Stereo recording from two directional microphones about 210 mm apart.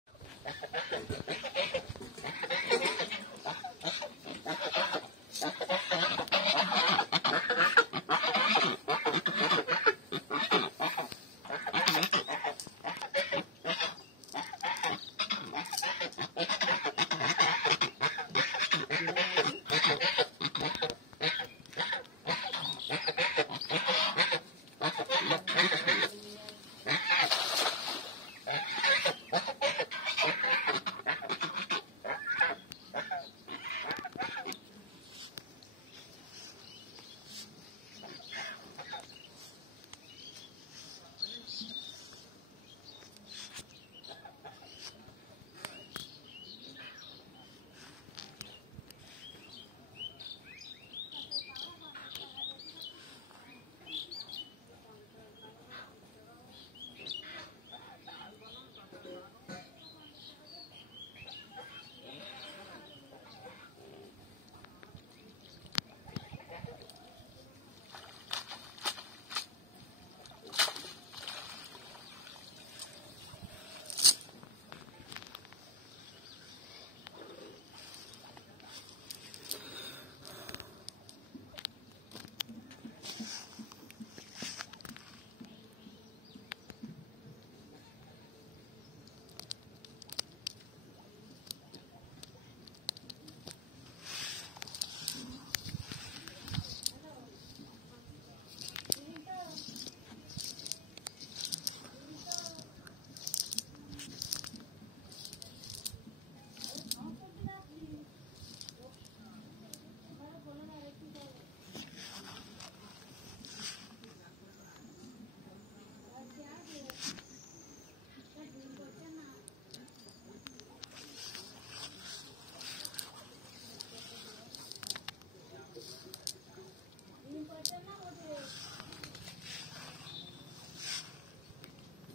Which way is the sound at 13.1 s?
30° left (ahead or behind).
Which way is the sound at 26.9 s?
40° left (ahead or behind).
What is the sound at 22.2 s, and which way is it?
Goat, 40° left (ahead or behind).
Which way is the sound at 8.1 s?
20° left (ahead or behind).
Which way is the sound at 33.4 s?
45° left (ahead or behind).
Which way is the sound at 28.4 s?
40° left (ahead or behind).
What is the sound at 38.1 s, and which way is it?
Chicken, 45° left (ahead or behind).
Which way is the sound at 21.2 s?
40° left (ahead or behind).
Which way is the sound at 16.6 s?
35° left (ahead or behind).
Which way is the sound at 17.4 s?
40° left (ahead or behind).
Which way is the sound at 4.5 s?
20° left (ahead or behind).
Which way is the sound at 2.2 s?
30° left (ahead or behind).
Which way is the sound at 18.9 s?
50° left (ahead or behind).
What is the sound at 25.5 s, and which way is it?
Chicken, 40° left (ahead or behind).